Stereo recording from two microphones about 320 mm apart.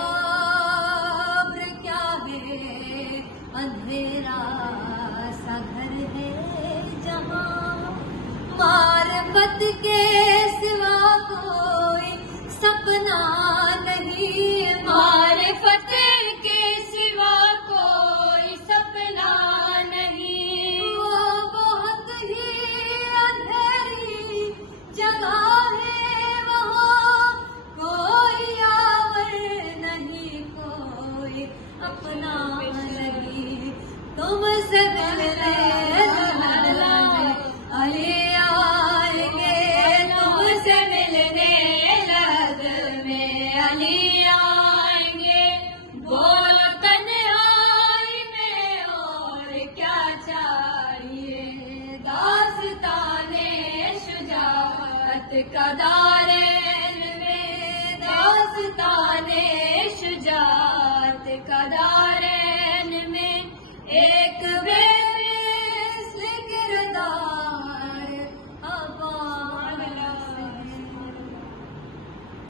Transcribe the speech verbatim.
क्या है अंधेरा सा घर है जहाँ मार्फत के सिवा कोई सपना नहीं, मार्फत के सिवा कोई सपना नहीं। वो बहुत ही अंधेरी जगह है, वहाँ कोई आवर नहीं, कोई अपना नहीं। तुमसे मिलने अली आएंगे, तुमसे मिलने लग में अली आएंगे। बोलो तन्हाई में और क्या चाहिए, दास्ताने शुजाअत का दारैन में, दास्ताने शुजाअत का दारैन में। एक बेर किरदार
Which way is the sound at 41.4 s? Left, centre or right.
Left.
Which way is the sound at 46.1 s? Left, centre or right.
Left.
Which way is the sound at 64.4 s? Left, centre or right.
Left.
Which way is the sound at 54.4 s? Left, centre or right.
Left.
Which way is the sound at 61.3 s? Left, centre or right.
Left.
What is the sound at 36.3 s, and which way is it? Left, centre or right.
Music, left.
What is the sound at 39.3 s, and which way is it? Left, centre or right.
Music, left.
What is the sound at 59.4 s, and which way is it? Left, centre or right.
Singing, left.